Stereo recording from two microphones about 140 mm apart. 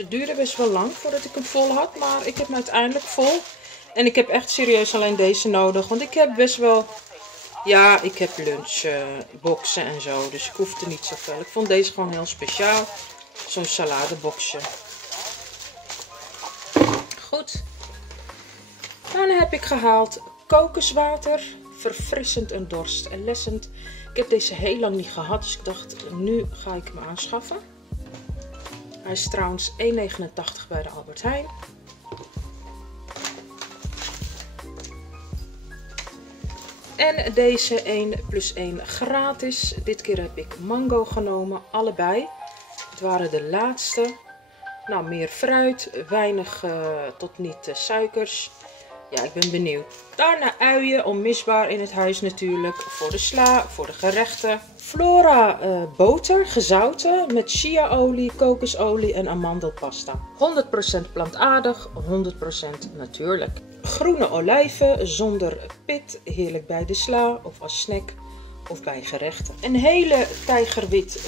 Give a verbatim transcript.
Het duurde best wel lang voordat ik hem vol had, maar ik heb hem uiteindelijk vol. En ik heb echt serieus alleen deze nodig, want ik heb best wel... Ja, ik heb lunchboxen uh, en zo, dus ik hoefde niet zoveel. Ik vond deze gewoon heel speciaal. Zo'n saladeboxje. Goed. Dan heb ik gehaald kokoswater. Verfrissend en dorstellessend. Ik heb deze heel lang niet gehad, dus ik dacht, nu ga ik hem aanschaffen. Hij is trouwens één negenentachtig bij de Albert Heijn. En deze één plus één gratis. Dit keer heb ik mango genomen, allebei. Het waren de laatste. Nou, meer fruit, weinig uh, tot niet uh, suikers. Ja, ik ben benieuwd. Daarna uien, onmisbaar in het huis natuurlijk. Voor de sla, voor de gerechten. Flora uh, boter, gezouten met chiaolie, kokosolie en amandelpasta. honderd procent plantaardig, honderd procent natuurlijk. Groene olijven zonder pit, heerlijk bij de sla of als snack of bij gerechten. Een hele tijgerwit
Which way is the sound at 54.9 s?
50° left (ahead or behind).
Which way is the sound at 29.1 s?
85° left.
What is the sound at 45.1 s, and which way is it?
Speech, 70° left (ahead or behind).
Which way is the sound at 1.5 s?
90° left.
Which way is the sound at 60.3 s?
30° left (ahead or behind).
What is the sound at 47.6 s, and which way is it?
Speech, 75° left (ahead or behind).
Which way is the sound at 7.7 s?
85° left.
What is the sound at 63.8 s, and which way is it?
Speech, 55° left (ahead or behind).